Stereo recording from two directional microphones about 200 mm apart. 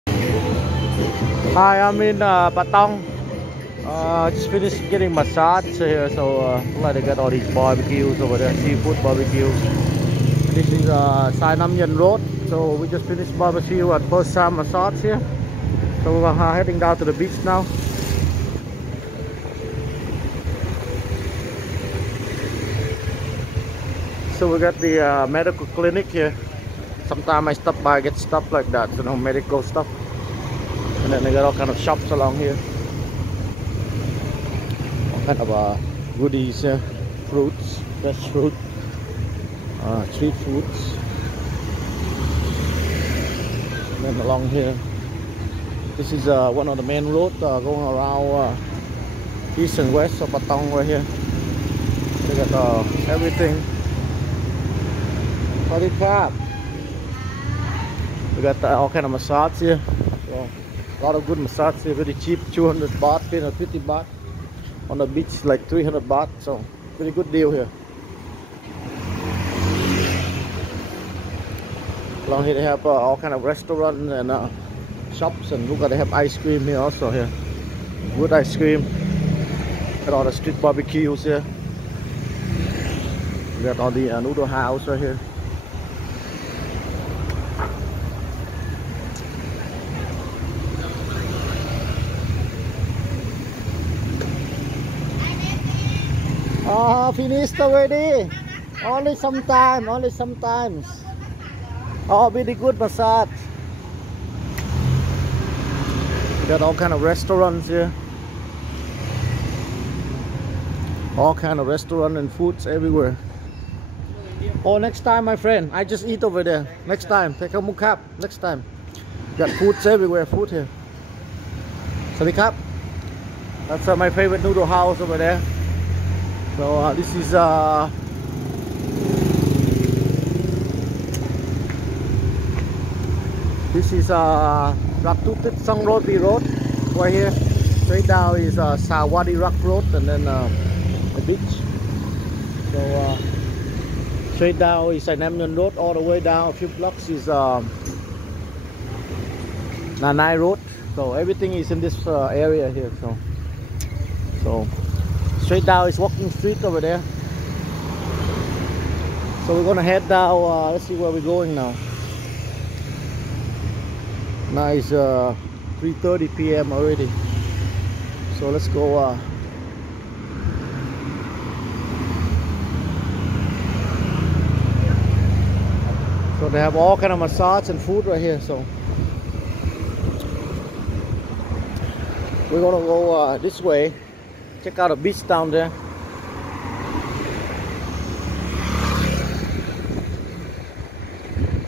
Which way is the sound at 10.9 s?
30° right (ahead or behind).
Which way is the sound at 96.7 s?
20° right (ahead or behind).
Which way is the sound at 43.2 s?
45° left (ahead or behind).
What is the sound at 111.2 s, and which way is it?
Speech, 25° right (ahead or behind).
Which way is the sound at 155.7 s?
15° left (ahead or behind).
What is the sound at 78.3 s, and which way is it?
Speech, centre (ahead or behind).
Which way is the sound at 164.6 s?
20° right (ahead or behind).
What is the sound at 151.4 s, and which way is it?
Speech, centre (ahead or behind).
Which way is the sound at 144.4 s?
45° left (ahead or behind).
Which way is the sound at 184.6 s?
5° left (ahead or behind).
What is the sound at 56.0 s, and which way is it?
Speech, 30° right (ahead or behind).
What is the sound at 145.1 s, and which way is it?
Speech, 30° left (ahead or behind).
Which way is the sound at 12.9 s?
10° left (ahead or behind).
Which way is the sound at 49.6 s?
25° right (ahead or behind).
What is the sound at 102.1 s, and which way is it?
Speech, 20° right (ahead or behind).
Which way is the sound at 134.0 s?
10° right (ahead or behind).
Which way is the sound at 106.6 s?
20° right (ahead or behind).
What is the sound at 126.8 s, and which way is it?
Speech, 10° right (ahead or behind).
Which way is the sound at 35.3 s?
25° right (ahead or behind).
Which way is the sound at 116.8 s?
30° right (ahead or behind).